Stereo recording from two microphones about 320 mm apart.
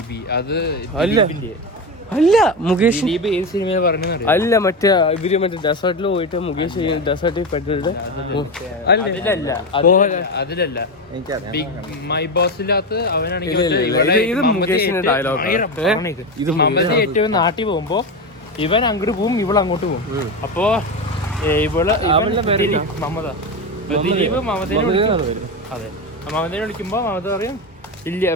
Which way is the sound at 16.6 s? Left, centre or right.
Left.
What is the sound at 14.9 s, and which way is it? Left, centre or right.
Speech, centre.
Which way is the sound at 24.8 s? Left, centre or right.
Centre.